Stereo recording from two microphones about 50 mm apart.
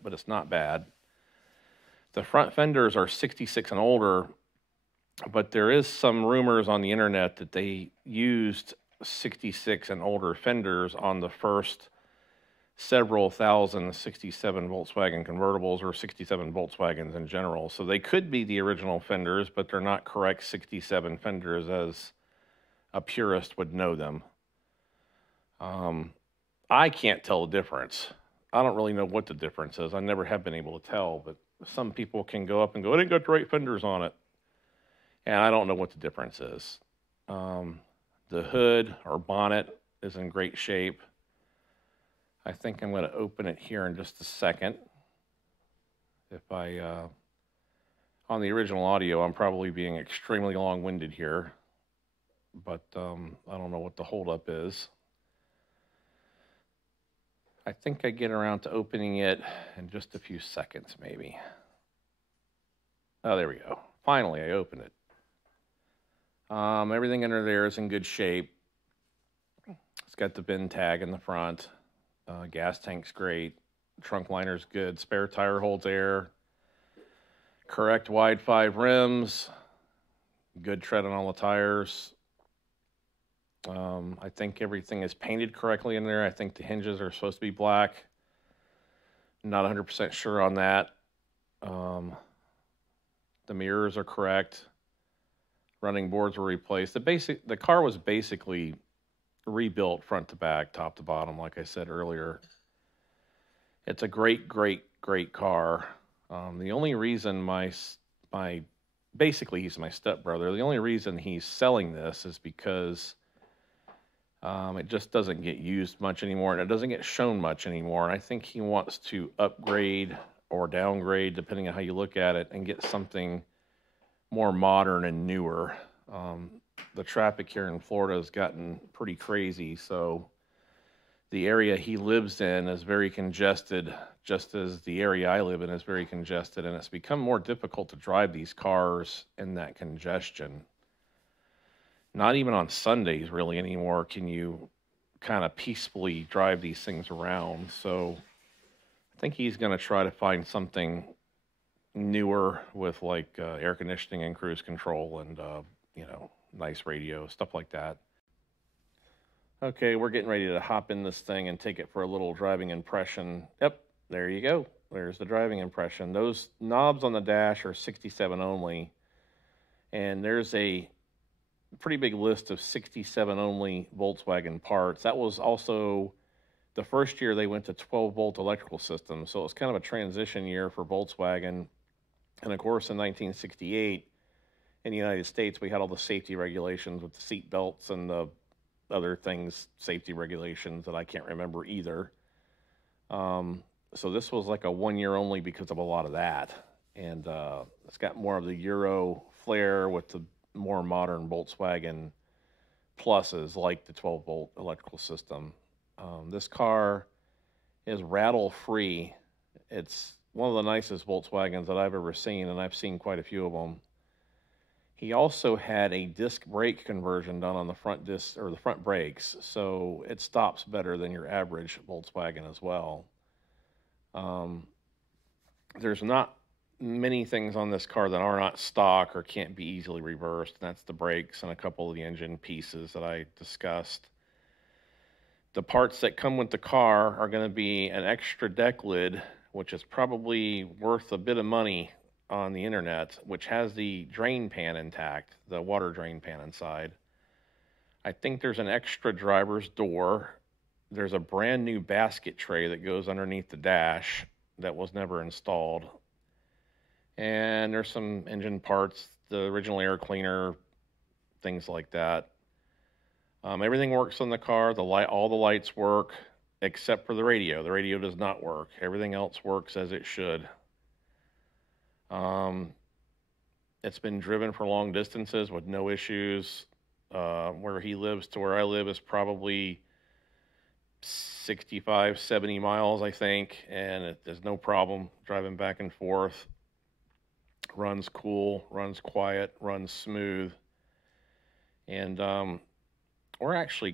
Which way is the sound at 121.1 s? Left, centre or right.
Centre.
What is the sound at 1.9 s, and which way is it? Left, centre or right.
Speech, centre.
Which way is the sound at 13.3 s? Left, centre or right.
Centre.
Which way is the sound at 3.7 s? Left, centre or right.
Left.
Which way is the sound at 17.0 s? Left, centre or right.
Left.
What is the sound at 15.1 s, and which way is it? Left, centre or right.
Speech, left.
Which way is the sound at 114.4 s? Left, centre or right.
Centre.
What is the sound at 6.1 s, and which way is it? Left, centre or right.
Speech, left.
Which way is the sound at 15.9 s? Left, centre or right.
Centre.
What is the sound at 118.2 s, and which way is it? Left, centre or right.
Speech, centre.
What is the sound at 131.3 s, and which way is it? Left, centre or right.
Speech, centre.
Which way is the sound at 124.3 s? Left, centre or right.
Centre.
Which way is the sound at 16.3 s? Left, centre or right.
Left.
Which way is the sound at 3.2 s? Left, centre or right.
Centre.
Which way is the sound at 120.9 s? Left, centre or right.
Centre.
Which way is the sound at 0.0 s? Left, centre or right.
Centre.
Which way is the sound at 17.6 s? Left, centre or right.
Centre.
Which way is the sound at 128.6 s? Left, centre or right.
Centre.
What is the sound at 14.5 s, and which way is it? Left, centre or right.
Speech, left.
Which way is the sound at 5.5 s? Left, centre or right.
Centre.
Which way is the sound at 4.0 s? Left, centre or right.
Centre.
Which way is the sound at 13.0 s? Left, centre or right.
Left.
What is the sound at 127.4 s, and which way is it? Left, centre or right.
Speech, centre.